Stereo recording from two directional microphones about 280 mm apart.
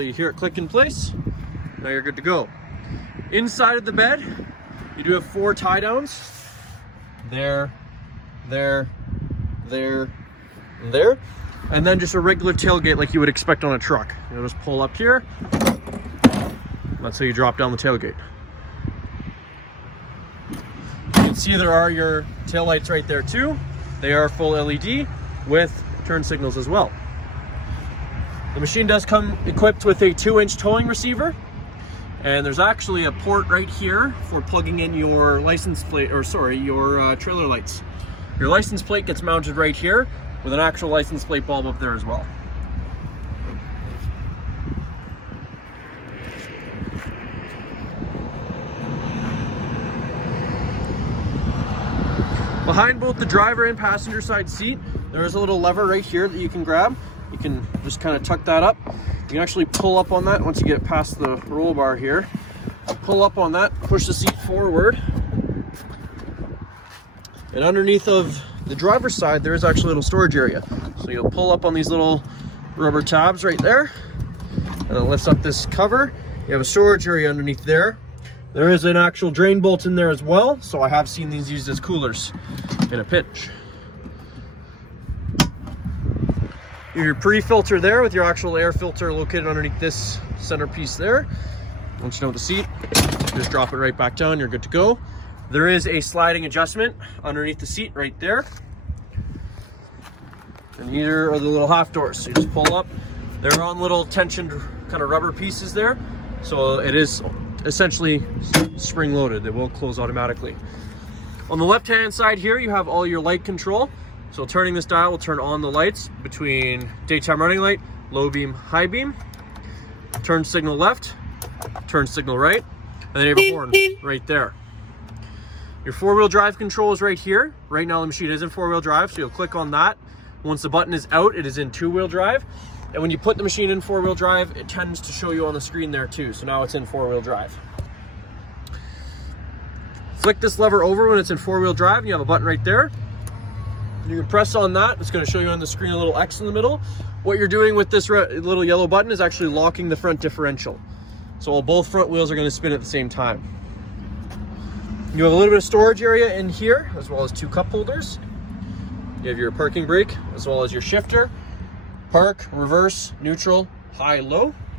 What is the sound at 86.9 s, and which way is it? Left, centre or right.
Speech, centre.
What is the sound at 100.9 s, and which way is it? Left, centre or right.
A man's voice, centre.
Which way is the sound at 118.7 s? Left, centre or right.
Centre.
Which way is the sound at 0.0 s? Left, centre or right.
Centre.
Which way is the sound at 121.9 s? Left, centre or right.
Centre.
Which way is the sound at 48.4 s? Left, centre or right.
Left.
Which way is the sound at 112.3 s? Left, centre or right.
Centre.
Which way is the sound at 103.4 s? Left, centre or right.
Centre.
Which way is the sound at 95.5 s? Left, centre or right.
Centre.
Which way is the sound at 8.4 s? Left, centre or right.
Centre.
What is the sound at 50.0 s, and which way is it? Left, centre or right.
Vehicle, left.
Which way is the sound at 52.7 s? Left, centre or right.
Centre.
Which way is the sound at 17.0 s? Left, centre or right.
Centre.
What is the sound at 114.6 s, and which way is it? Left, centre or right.
A man's voice, centre.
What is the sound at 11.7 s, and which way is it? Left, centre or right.
Speech, centre.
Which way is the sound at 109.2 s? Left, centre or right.
Centre.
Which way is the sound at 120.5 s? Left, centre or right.
Centre.